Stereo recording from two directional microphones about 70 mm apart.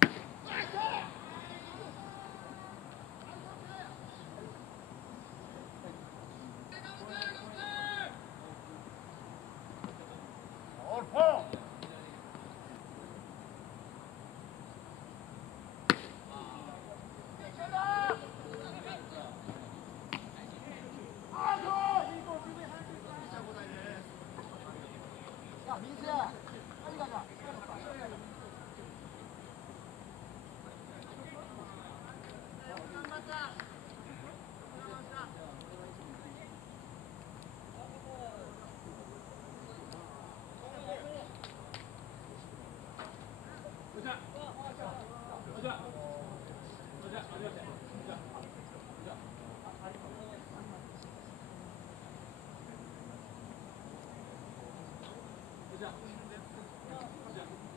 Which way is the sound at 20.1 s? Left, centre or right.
Centre.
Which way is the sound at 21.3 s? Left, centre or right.
Centre.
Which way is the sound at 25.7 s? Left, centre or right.
Centre.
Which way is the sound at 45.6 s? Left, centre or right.
Right.